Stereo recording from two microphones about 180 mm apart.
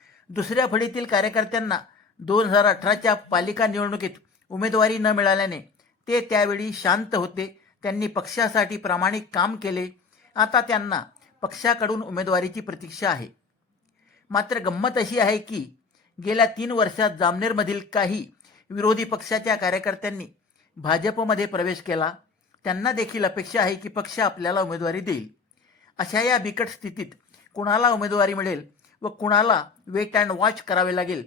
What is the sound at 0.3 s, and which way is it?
A woman's voice, 25° left (ahead or behind).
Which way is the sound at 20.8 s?
25° left (ahead or behind).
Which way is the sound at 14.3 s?
20° left (ahead or behind).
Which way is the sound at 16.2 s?
25° left (ahead or behind).